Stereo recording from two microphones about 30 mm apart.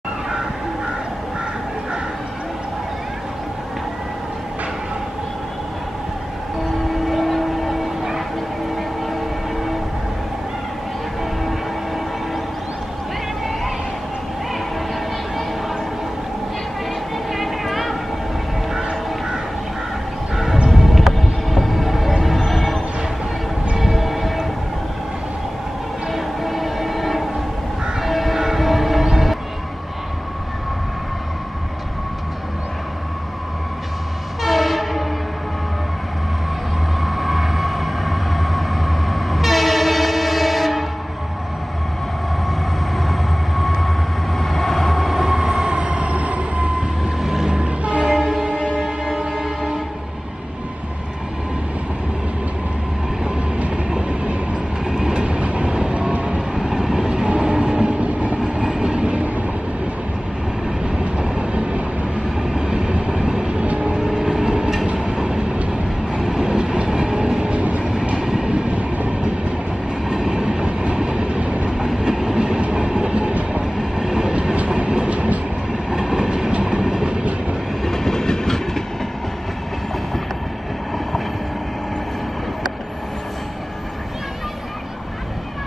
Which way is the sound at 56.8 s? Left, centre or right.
Right.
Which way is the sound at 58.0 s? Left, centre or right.
Right.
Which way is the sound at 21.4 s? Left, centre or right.
Centre.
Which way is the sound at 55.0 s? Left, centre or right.
Right.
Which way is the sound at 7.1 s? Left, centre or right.
Centre.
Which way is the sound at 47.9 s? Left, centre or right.
Right.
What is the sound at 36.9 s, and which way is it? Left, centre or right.
Train, centre.